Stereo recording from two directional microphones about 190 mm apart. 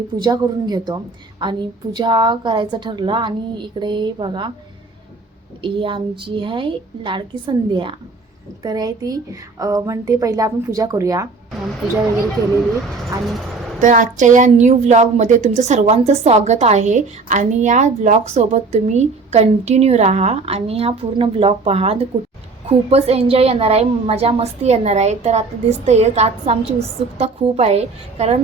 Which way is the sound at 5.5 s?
25° right (ahead or behind).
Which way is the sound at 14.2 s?
40° right (ahead or behind).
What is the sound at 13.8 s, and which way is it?
A woman's voice, 45° right (ahead or behind).